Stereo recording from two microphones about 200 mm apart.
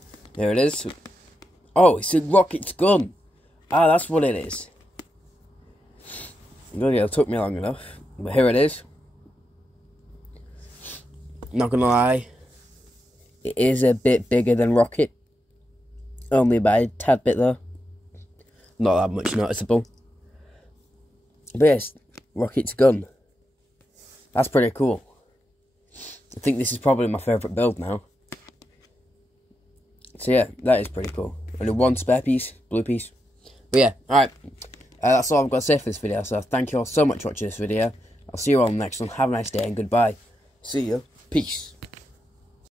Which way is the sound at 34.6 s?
35° left (ahead or behind).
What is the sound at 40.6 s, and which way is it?
Speech, 20° right (ahead or behind).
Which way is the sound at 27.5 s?
10° left (ahead or behind).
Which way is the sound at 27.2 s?
30° left (ahead or behind).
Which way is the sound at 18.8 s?
Centre (ahead or behind).